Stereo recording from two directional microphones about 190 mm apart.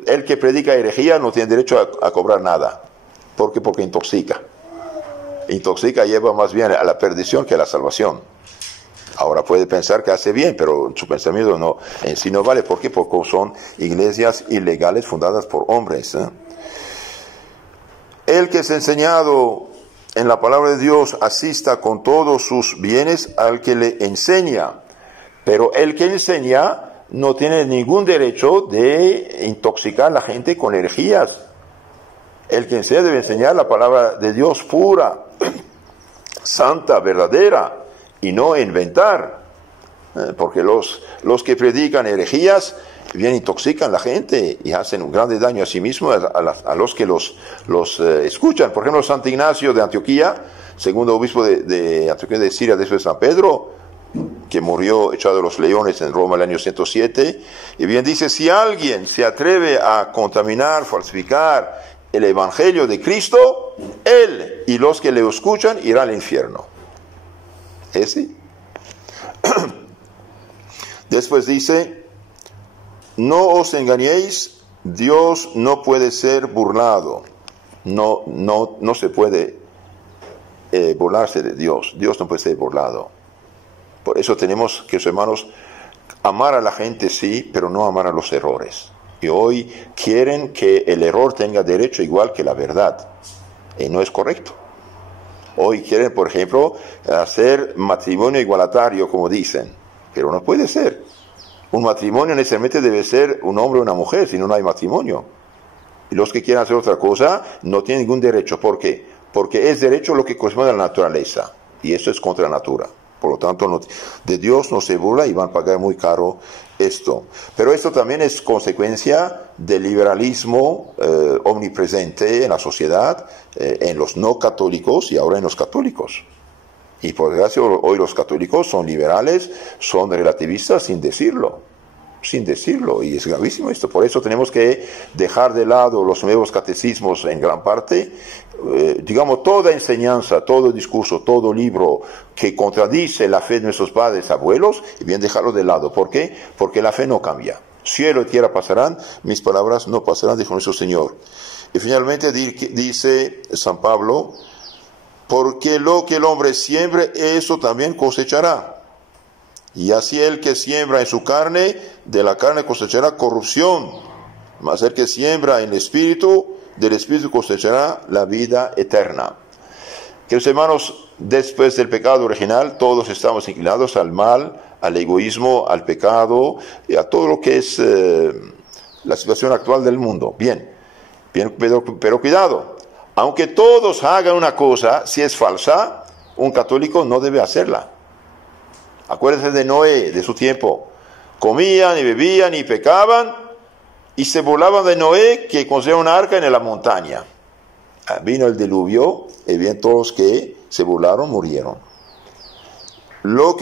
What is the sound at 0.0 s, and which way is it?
A man's voice, 10° right (ahead or behind).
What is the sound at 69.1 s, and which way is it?
Cough, 15° right (ahead or behind).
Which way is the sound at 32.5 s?
10° right (ahead or behind).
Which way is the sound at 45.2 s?
5° right (ahead or behind).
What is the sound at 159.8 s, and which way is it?
A man's voice, 25° right (ahead or behind).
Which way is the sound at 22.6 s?
15° right (ahead or behind).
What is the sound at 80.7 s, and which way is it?
A man's voice, 10° right (ahead or behind).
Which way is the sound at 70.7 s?
20° right (ahead or behind).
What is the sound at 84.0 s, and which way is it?
Speech, 5° right (ahead or behind).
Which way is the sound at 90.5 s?
5° right (ahead or behind).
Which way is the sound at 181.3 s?
5° right (ahead or behind).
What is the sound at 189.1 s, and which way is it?
A man's voice, 5° right (ahead or behind).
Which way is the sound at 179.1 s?
15° right (ahead or behind).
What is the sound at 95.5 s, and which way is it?
Speech, 5° right (ahead or behind).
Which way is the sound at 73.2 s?
20° right (ahead or behind).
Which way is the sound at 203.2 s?
15° right (ahead or behind).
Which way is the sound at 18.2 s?
15° right (ahead or behind).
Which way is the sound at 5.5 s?
Centre (ahead or behind).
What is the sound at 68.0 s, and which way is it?
Speech, 5° right (ahead or behind).